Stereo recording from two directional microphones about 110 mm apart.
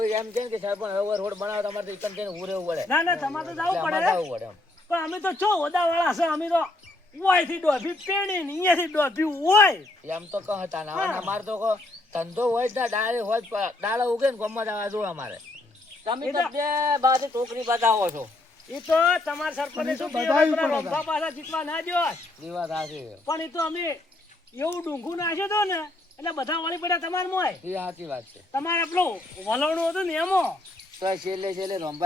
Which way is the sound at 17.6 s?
25° right (ahead or behind).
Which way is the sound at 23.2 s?
25° left (ahead or behind).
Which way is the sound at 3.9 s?
10° right (ahead or behind).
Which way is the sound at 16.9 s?
30° right (ahead or behind).